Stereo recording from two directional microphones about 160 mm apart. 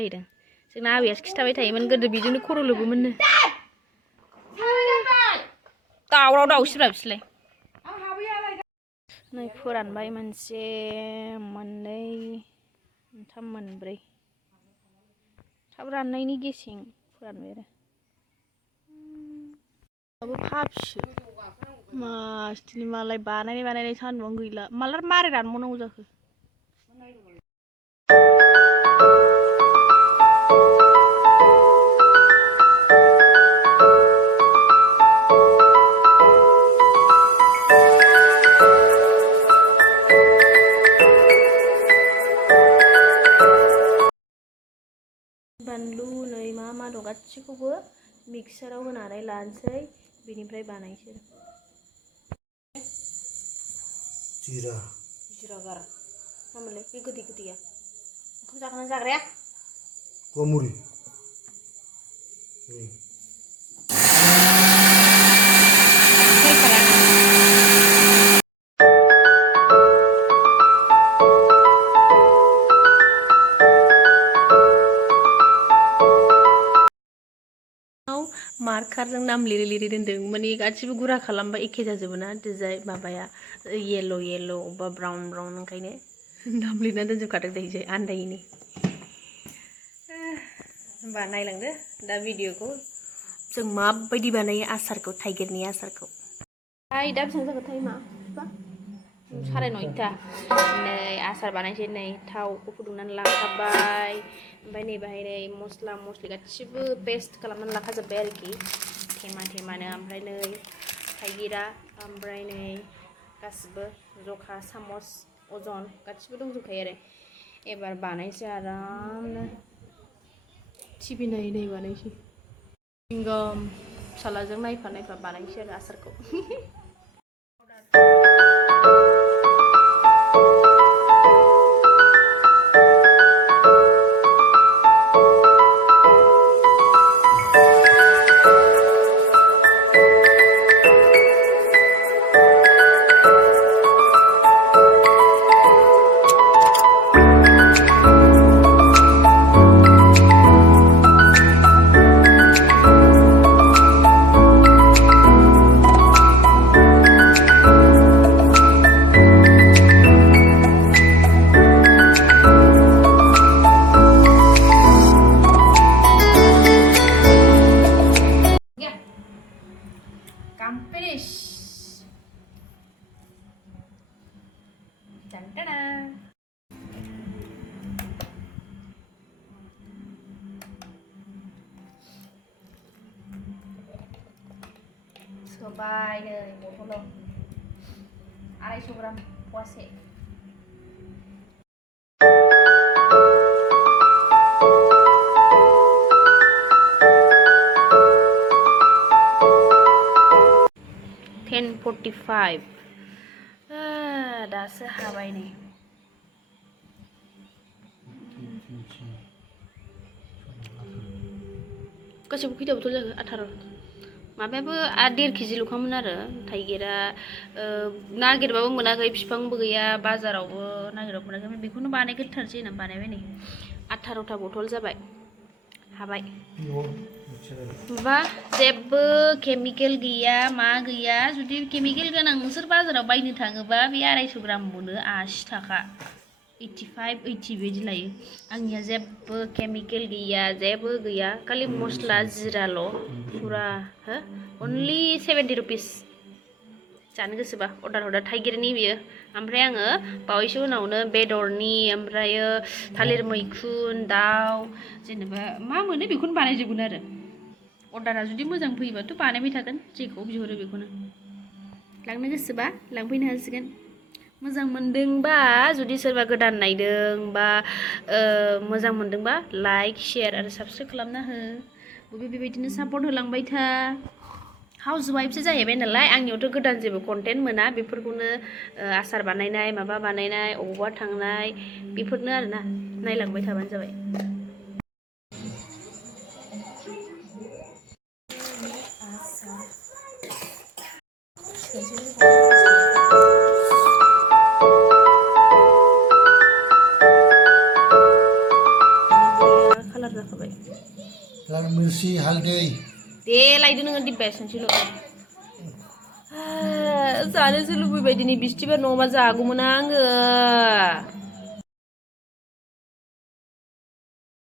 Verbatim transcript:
जोंना आबैयासो खिथाबाय थायोमोन गोदो बिजोंनो खर' लोबोमोननो। दावराव दावसिब्रा बिसोरलाय। नै फोरानबाय मोनसे मोननै मोनथाम मोनब्रै थाब राननायनि गेसें फोरानबाय आरो माबा फाफिसो मासथिनि मालाय बानायनाय बानायनाय सान्दुंआनो गैला माला मारै रानबावनांगौ जाखो। बानलु नै मा मा दं गासिखौबो मिक्साराव होनानै लानोसै बेनिफ्राय बानायसै। जिरा जिरा गारा मामोनलाय बे गोदै गोदैया ओंखाम जागोना जाग्राया गमुरि मार्कारजों नाम लिरै लिरै दोनदों माने गासिबो गुरा खालामबा एखे जाजोबो ना डिजाइन माबाया येलो येलो बा ब्राउन ब्राउन ओंखायनो नाम लिरना दोनजोबखादों जाहैजाय आन्दायैनि। होमबा नायलांदो दा भिडिअखौ जों माबायदि बानायो आसारखौ थाइगिरनि आसारखौ। आइ दा बेसेबां जाखो टाइमा साराय नयथा नै आसार बानायसै नै थावखौ फुदुंनानै लाखाबाय ओमफ्राय नै बाहाय नै मस्ला मस्लि गासिबो पेस्ट खालामनानै लाखाजोब्बाय आरोखि थेमा थेमानो ओमफ्राय नै थाइगिरा ओमफ्राय नै गासिबो जखा सामस अजन गासिबो दंजोबखायो आरो एबार बानायसै आरामनो टिभि नायै नायै बानायसै इंगम फिसालाजों नायफा नायफा बानायसै आरो आसारखौ। చంటనాสบายเลยหมูทุเรศอะไรชูกรัมพอเสร็จten forty-five दासो हाबाय नै गासैबो खैथा बथल जाखो अठार' माबायाबो देर केजिल'खामोन आरो थाइगिरा नागिरबाबो मोनाखै बिफांबो गैया बाजारावबो नागिरबाबो मोनाखै बेखौनो बानायग्रोथारसै होननानै बानायबाय नै अठार'था बथल जाबाय हाबाय बा जेबो केमिकेल गैया मा गैया जुदि केमिकेल गोनां नोंसोर बाजाराव बायनो थाङोबा बे आरायस' ग्राम मोनो आसि थाखा eighty-five eighty बेदि लायो आंनिया जेबो केमिकेल गैया जेबो गैया खालि मस्ला जिराल' पुरा हो अनलि seventy रुपिस जानो गोसोबा अर्डार हरदो थाइगिरनि बियो ओमफ्राय आङो बावैसो उनावनो बेदरनि ओमफ्राय थालिर मैखुन दाउ जेनेबा मा मोनो बेखौनो बानायजोबगोन आरो अर्डारा जुदि मोजां फैयोबाथ' बानायबाय थागोन जेखौ बिहरो बेखौनो लांनो गोसोबा लांफैनो हासिगोन मोजां मोनदोंबा जुदि सोरबा गोदान नायदों बा मोजां मोनदोंबा लाइक शेयार आरो साबस्क्राइब खालामना हो बयबो बेबायदिनो सापर्ट होलांबाय था हाउस वाइफसो जाहैबाय नालाय आंनियावथ' गोदान जेबो कन्टेन्ट मोना बेफोरखौनो आसार बानायनाय माबा बानायनाय अबावबा थांनाय बेफोरनो आरोना नायलांबाय थाबानो जाबाय कालार जाखाबाय लाल मिर्ची हालदै दे लायदो नोङो दिब्बाया सोंसैल' जानोसो लुबैबाय दिनै बिस्थिबार नङाबा जागौमोन आङो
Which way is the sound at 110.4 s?
35° left (ahead or behind).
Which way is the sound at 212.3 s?
Centre (ahead or behind).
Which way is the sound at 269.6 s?
Centre (ahead or behind).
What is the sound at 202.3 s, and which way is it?
A woman's voice, 5° right (ahead or behind).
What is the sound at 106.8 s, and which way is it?
Speech, 10° left (ahead or behind).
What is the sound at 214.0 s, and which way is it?
A woman's voice, 5° left (ahead or behind).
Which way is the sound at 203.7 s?
Centre (ahead or behind).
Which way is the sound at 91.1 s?
15° left (ahead or behind).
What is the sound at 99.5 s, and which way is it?
A woman's voice, 5° left (ahead or behind).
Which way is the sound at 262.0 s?
5° left (ahead or behind).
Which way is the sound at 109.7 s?
10° left (ahead or behind).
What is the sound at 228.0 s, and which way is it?
A woman's voice, centre (ahead or behind).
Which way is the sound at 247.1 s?
10° left (ahead or behind).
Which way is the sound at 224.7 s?
5° left (ahead or behind).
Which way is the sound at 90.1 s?
5° left (ahead or behind).